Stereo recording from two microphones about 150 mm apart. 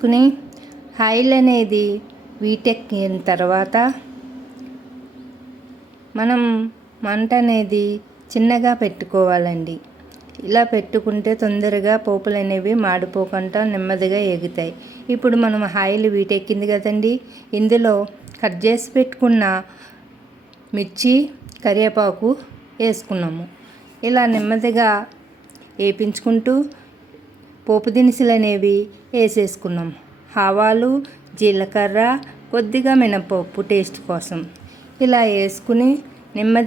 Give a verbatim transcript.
కుని oil అనేది వీటెక్కిన తర్వాత మనం మంట అనేది చిన్నగా పెట్టుకోవాలండి. ఇలా పెట్టుకుంటే తొందరగా పోపులు అనేవి మాడిపోకుండా నెమ్మదిగా ఎగుతాయి. ఇప్పుడు మనం ఆయిల్ వీటెక్కింది కదండి, ఇందులో కట్ చేసి పెట్టుకున్న మిర్చి కరివేపాకు వేసుకున్నాము. ఇలా నెమ్మదిగా వేపించుకుంటూ పోపు దినుసులు అనేవి వేసేసుకున్నాము. ఆవాలు, జీలకర్ర, కొద్దిగా మినపప్పు టేస్ట్ కోసం ఇలా వేసుకుని నెమ్మది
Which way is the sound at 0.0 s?
25° right (ahead or behind).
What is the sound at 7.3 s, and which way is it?
A woman's voice, 25° right (ahead or behind).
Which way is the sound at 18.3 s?
20° right (ahead or behind).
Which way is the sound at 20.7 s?
20° right (ahead or behind).